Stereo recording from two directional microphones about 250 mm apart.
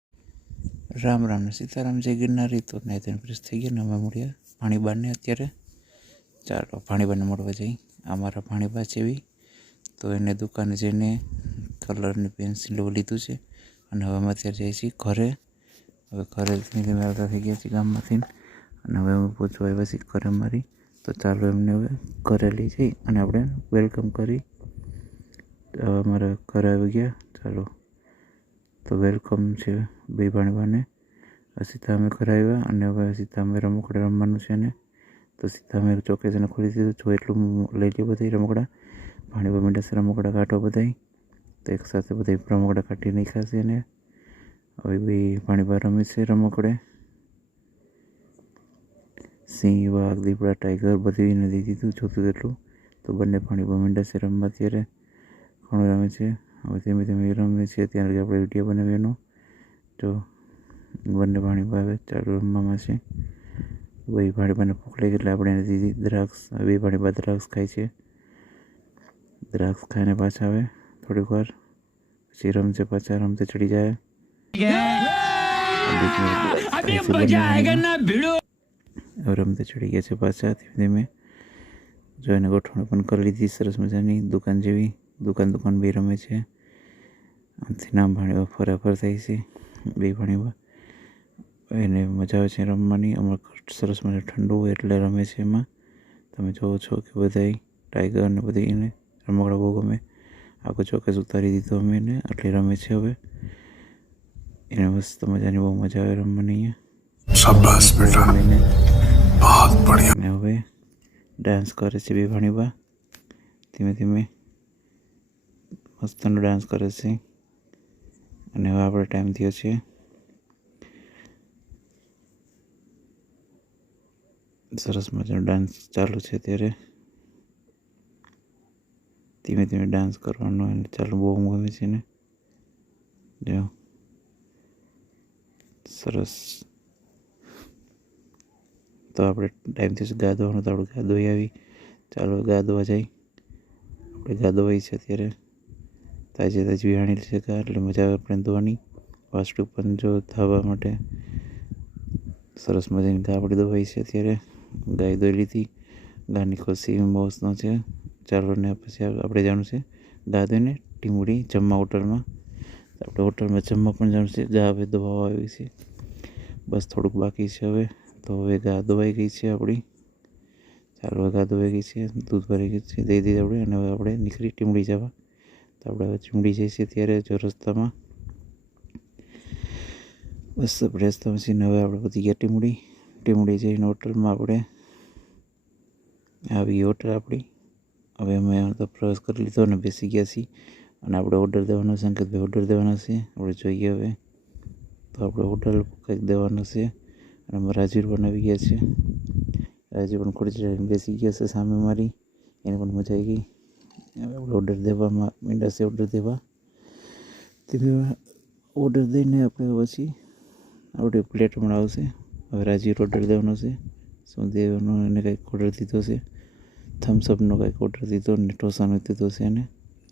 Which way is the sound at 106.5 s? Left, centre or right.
Right.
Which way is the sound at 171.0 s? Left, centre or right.
Centre.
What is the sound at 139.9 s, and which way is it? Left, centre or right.
Speech, centre.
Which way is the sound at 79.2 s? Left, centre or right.
Right.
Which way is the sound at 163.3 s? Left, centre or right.
Centre.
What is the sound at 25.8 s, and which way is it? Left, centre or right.
Speech, right.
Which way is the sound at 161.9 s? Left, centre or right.
Right.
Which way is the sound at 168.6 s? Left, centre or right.
Centre.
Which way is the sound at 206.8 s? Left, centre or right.
Centre.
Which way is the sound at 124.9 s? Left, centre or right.
Centre.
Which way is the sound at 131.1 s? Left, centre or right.
Right.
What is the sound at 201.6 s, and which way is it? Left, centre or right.
Speech, right.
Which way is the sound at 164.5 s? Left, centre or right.
Centre.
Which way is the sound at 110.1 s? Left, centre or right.
Right.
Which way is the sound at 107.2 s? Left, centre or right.
Centre.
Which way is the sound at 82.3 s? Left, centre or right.
Right.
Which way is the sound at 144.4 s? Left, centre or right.
Right.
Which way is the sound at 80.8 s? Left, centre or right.
Right.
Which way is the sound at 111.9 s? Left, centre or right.
Right.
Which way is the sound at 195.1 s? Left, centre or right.
Right.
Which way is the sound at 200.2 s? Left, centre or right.
Right.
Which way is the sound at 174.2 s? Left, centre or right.
Centre.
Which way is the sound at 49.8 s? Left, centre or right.
Right.